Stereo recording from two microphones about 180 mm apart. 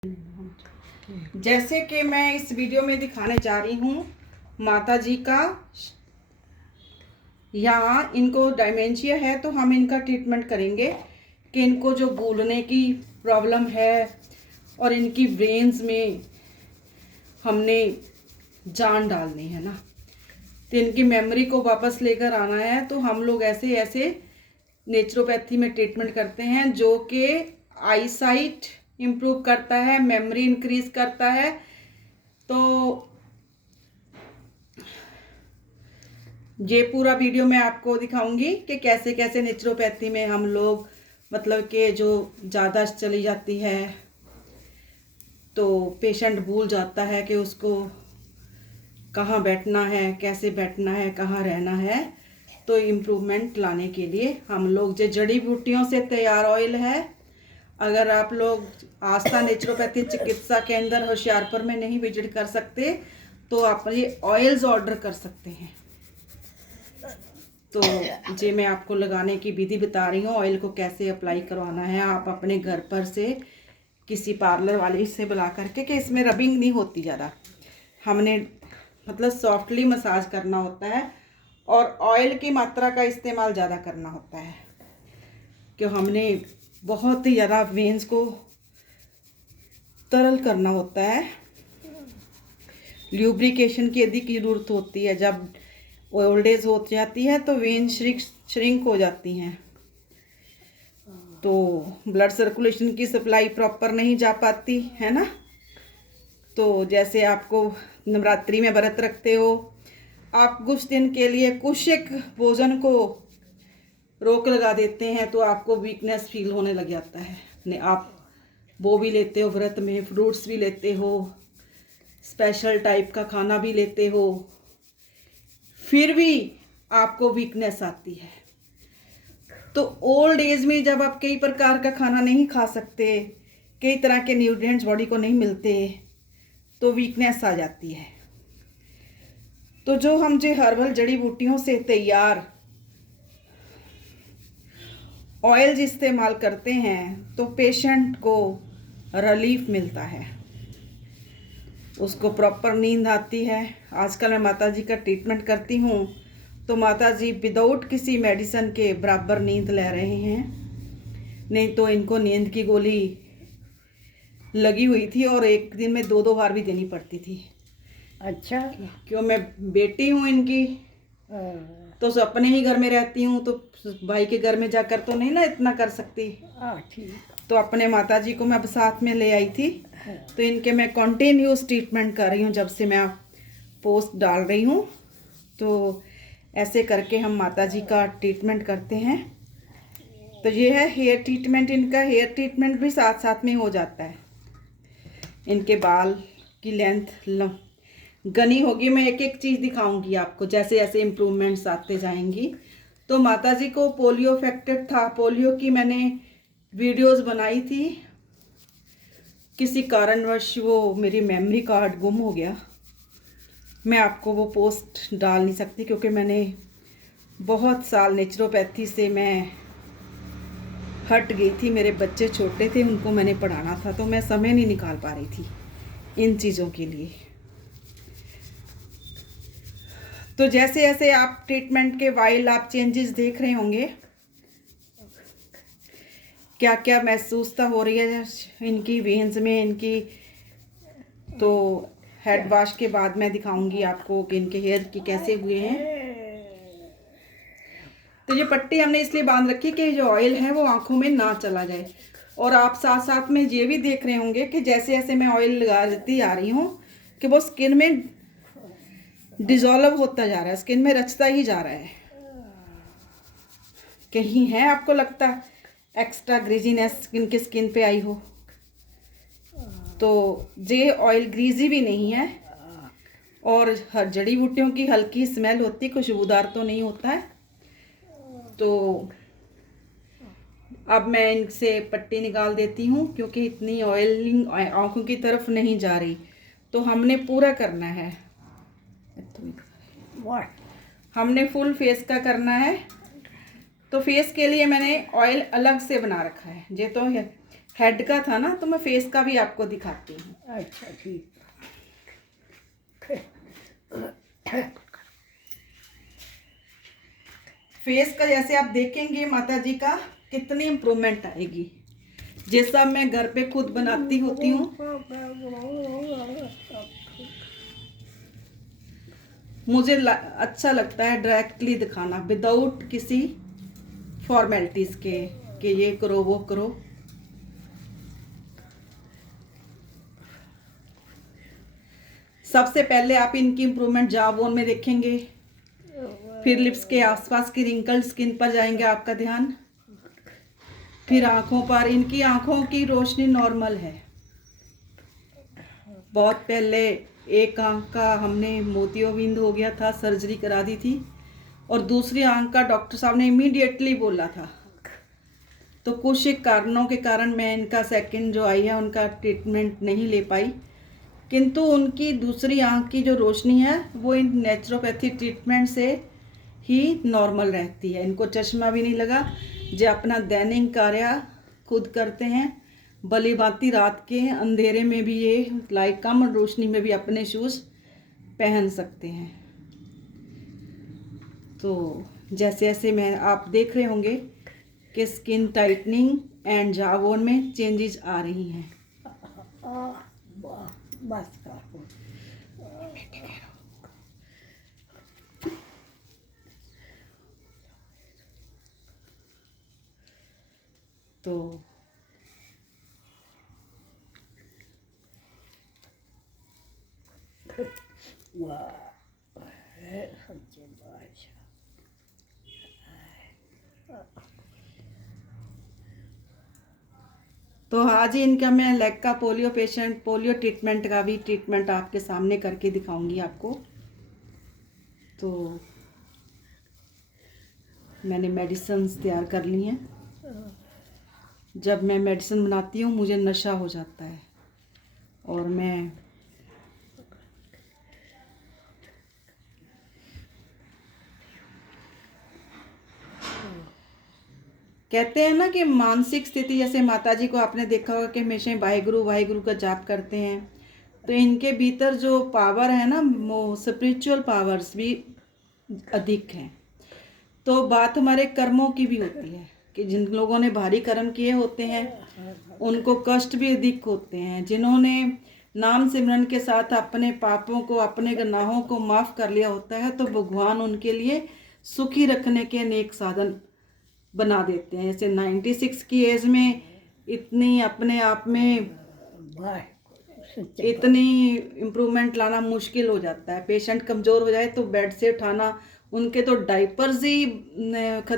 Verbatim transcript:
जैसे कि मैं इस वीडियो में दिखाने जा रही हूँ माता जी का, यहाँ इनको डायमेंशिया है तो हम इनका ट्रीटमेंट करेंगे कि इनको जो गूलने की प्रॉब्लम है और इनकी ब्रेन्स में हमने जान डालनी है ना, तो इनकी मेमोरी को वापस लेकर आना है। तो हम लोग ऐसे ऐसे नेचुरोपैथी में ट्रीटमेंट करते हैं जो कि आई साइट इम्प्रूव करता है, मेमोरी इंक्रीज करता है। तो ये पूरा वीडियो मैं आपको दिखाऊंगी कि कैसे कैसे नेचुरोपैथी में हम लोग मतलब कि जो ज़्यादा चली जाती है तो पेशेंट भूल जाता है कि उसको कहाँ बैठना है, कैसे बैठना है, कहाँ रहना है। तो इम्प्रूवमेंट लाने के लिए हम लोग जो जड़ी बूटियों से तैयार ऑयल है, अगर आप लोग आस्था नेचुरोपैथी चिकित्सा केंद्र होशियारपुर में नहीं विजिट कर सकते तो आप ये ऑयल्स ऑर्डर कर सकते हैं। तो ये मैं आपको लगाने की विधि बता रही हूँ, ऑयल को कैसे अप्लाई करवाना है। आप अपने घर पर से किसी पार्लर वाले से बुला करके, कि इसमें रबिंग नहीं होती ज़्यादा, हमने मतलब सॉफ्टली मसाज करना होता है और ऑयल की मात्रा का इस्तेमाल ज़्यादा करना होता है कि हमने बहुत ही ज़्यादा वेन्स को तरल करना होता है। ल्यूब्रिकेशन की अधिक ज़रूरत होती है। जब ओल्ड एज हो जाती है तो वेन श्रिंक श्रिंक हो जाती हैं, तो ब्लड सर्कुलेशन की सप्लाई प्रॉपर नहीं जा पाती है ना। तो जैसे आपको नवरात्रि में व्रत रखते हो, आप कुछ दिन के लिए कुछ एक भोजन को रोक लगा देते हैं तो आपको वीकनेस फील होने लग जाता है। ने आप वो भी लेते हो व्रत में, फ्रूट्स भी लेते हो, स्पेशल टाइप का खाना भी लेते हो, फिर भी आपको वीकनेस आती है। तो ओल्ड एज में जब आप कई प्रकार का खाना नहीं खा सकते, कई तरह के न्यूट्रिएंट्स बॉडी को नहीं मिलते, तो वीकनेस आ जाती है। तो जो हम जो हर्बल जड़ी बूटियों से तैयार ऑयल्स इस्तेमाल करते हैं तो पेशेंट को रिलीफ मिलता है, उसको प्रॉपर नींद आती है। आजकल मैं माता जी का ट्रीटमेंट करती हूँ तो माता जी विदाउट किसी मेडिसिन के बराबर नींद ले रहे हैं। नहीं तो इनको नींद की गोली लगी हुई थी और एक दिन में दो दो बार भी देनी पड़ती थी। अच्छा, क्यों मैं बेटी हूँ इनकी, तो अपने ही घर में रहती हूँ, तो भाई के घर में जाकर तो नहीं ना इतना कर सकती। ठीक, तो अपने माता जी को मैं साथ में ले आई थी। तो इनके मैं कॉन्टिन्यूस ट्रीटमेंट कर रही हूँ जब से मैं पोस्ट डाल रही हूँ। तो ऐसे करके हम माता जी का ट्रीटमेंट करते हैं। तो ये है हेयर ट्रीटमेंट, इनका हेयर ट्रीटमेंट भी साथ साथ में हो जाता है। इनके बाल की लेंथ घनी होगी, मैं एक एक चीज़ दिखाऊंगी आपको जैसे जैसे इम्प्रूवमेंट्स आते जाएंगी। तो माता जी को पोलियो अफेक्टेड था, पोलियो की मैंने वीडियोस बनाई थी, किसी कारणवश वो मेरी मेमोरी कार्ड गुम हो गया। मैं आपको वो पोस्ट डाल नहीं सकती क्योंकि मैंने बहुत साल नेचुरोपैथी से मैं हट गई थी, मेरे बच्चे छोटे थे, उनको मैंने पढ़ाना था, तो मैं समय नहीं निकाल पा रही थी इन चीज़ों के लिए। तो जैसे जैसे आप ट्रीटमेंट के वाइल आप चेंजेस देख रहे होंगे, क्या क्या महसूसता हो रही है इनकी वेन्स में इनकी, तो हेड वॉश के बाद मैं दिखाऊंगी आपको कि इनके हेयर की कैसे हुए हैं। तो ये पट्टी हमने इसलिए बांध रखी कि जो ऑयल है वो आंखों में ना चला जाए। और आप साथ साथ में ये भी देख रहे होंगे कि जैसे जैसे मैं ऑयल लगा देती आ रही हूँ कि वो स्किन में डिज़ोल्व होता जा रहा है, स्किन में रचता ही जा रहा है। कहीं है आपको लगता है एक्स्ट्रा ग्रीजीनेस स्किन की स्किन पे आई हो? तो ये ऑयल ग्रीजी भी नहीं है और हर जड़ी बूटियों की हल्की स्मेल होती, खुशबूदार तो नहीं होता है। तो अब मैं इनसे पट्टी निकाल देती हूँ क्योंकि इतनी ऑयलिंग आँखों की तरफ नहीं जा रही। तो हमने पूरा करना है, हमने फुल फेस का करना है। तो फेस के लिए मैंने ऑयल अलग से बना रखा है। ये तो है हेड का था ना, तो मैं फेस का भी आपको दिखाती हूँ। अच्छा ठीक। फेस का जैसे आप देखेंगे माता जी का कितनी इम्प्रूवमेंट आएगी। जैसा मैं घर पे खुद बनाती होती हूँ, मुझे अच्छा लगता है डायरेक्टली दिखाना विदाउट किसी फॉर्मेलिटीज़ के कि ये करो वो करो। सबसे पहले आप इनकी इम्प्रूवमेंट जॉ बोन में देखेंगे, फिर लिप्स के आसपास की रिंकल्ड स्किन पर जाएंगे आपका ध्यान, फिर आँखों पर। इनकी आँखों की रोशनी नॉर्मल है। बहुत पहले एक आँख का हमने मोतियोबिंद हो गया था, सर्जरी करा दी थी, और दूसरी आँख का डॉक्टर साहब ने इमीडिएटली बोला था। तो कुछ कारणों के कारण मैं इनका सेकंड जो आई है उनका ट्रीटमेंट नहीं ले पाई, किंतु उनकी दूसरी आँख की जो रोशनी है वो इन नेचुरोपैथी ट्रीटमेंट से ही नॉर्मल रहती है। इनको चश्मा भी नहीं लगा। जो अपना दैनिक कार्य खुद करते हैं, भली भांति रात के अंधेरे में भी ये लाइट कम रोशनी में भी अपने शूज़ पहन सकते हैं। तो जैसे जैसे मैं आप देख रहे होंगे कि skin tightening and jaw bone में चेंजेस आ रही हैं। बस तो तो आज ही इनका मैं लेग का पोलियो पेशेंट पोलियो ट्रीटमेंट का भी ट्रीटमेंट आपके सामने करके दिखाऊंगी आपको। तो मैंने मेडिसिन्स तैयार कर ली हैं। जब मैं मेडिसिन बनाती हूँ मुझे नशा हो जाता है और मैं कहते हैं ना कि मानसिक स्थिति, जैसे माता जी को आपने देखा होगा कि हमेशा वाहिगुरु वाहिगुरु का जाप करते हैं, तो इनके भीतर जो पावर है ना वो स्पिरिचुअल पावर्स भी अधिक हैं। तो बात हमारे कर्मों की भी होती है कि जिन लोगों ने भारी कर्म किए होते हैं उनको कष्ट भी अधिक होते हैं। जिन्होंने नाम सिमरन के साथ अपने पापों को अपने गुनाहों को माफ़ कर लिया होता है तो भगवान उनके लिए सुखी रखने के अनेक साधन बना देते हैं। जैसे छियानवे की एज में इतनी अपने आप में इतनी इम्प्रूवमेंट लाना मुश्किल हो जाता है। पेशेंट कमज़ोर हो जाए तो बेड से उठाना, उनके तो डाइपर्स ही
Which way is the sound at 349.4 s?
60° left (ahead or behind).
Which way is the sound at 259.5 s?
50° left (ahead or behind).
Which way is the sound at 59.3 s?
50° left (ahead or behind).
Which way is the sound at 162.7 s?
50° left (ahead or behind).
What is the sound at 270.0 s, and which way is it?
A woman's voice, 50° left (ahead or behind).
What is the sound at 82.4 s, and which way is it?
Speech, 55° left (ahead or behind).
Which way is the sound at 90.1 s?
55° left (ahead or behind).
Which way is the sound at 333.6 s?
35° left (ahead or behind).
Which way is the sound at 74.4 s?
40° left (ahead or behind).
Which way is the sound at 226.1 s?
50° left (ahead or behind).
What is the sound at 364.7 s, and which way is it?
Speech, 45° left (ahead or behind).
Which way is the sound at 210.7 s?
60° left (ahead or behind).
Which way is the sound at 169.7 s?
50° left (ahead or behind).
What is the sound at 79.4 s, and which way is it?
Speech, 35° left (ahead or behind).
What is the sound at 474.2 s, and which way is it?
Speech, 45° left (ahead or behind).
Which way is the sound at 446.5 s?
55° left (ahead or behind).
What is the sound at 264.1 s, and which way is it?
A woman's voice, 55° left (ahead or behind).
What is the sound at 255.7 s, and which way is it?
A woman's voice, 45° left (ahead or behind).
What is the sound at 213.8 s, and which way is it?
Speech, 55° left (ahead or behind).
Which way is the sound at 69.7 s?
35° left (ahead or behind).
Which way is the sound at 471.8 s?
35° left (ahead or behind).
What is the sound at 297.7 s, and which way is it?
A woman's voice, 45° left (ahead or behind).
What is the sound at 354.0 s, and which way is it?
Speech, 55° left (ahead or behind).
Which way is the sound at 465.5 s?
45° left (ahead or behind).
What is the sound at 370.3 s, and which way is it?
Speech, 55° left (ahead or behind).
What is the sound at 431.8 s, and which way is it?
Speech, 35° left (ahead or behind).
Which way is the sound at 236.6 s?
50° left (ahead or behind).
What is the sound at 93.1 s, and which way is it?
Speech, 55° left (ahead or behind).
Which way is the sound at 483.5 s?
55° left (ahead or behind).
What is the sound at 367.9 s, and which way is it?
Speech, 60° left (ahead or behind).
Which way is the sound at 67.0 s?
20° left (ahead or behind).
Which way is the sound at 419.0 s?
55° left (ahead or behind).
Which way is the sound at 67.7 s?
20° left (ahead or behind).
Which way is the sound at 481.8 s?
55° left (ahead or behind).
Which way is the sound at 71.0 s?
45° left (ahead or behind).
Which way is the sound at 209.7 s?
40° left (ahead or behind).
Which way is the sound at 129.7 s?
40° left (ahead or behind).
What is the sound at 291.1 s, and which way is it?
A woman's voice, 50° left (ahead or behind).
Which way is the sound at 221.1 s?
55° left (ahead or behind).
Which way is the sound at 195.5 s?
50° left (ahead or behind).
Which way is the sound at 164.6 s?
50° left (ahead or behind).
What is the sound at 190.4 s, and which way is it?
A woman's voice, 45° left (ahead or behind).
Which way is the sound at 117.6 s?
40° left (ahead or behind).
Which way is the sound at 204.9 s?
35° left (ahead or behind).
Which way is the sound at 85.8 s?
40° left (ahead or behind).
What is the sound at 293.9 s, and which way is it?
A woman's voice, 45° left (ahead or behind).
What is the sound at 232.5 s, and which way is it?
A woman's voice, 50° left (ahead or behind).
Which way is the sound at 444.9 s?
55° left (ahead or behind).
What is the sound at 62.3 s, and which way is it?
Speech, 50° left (ahead or behind).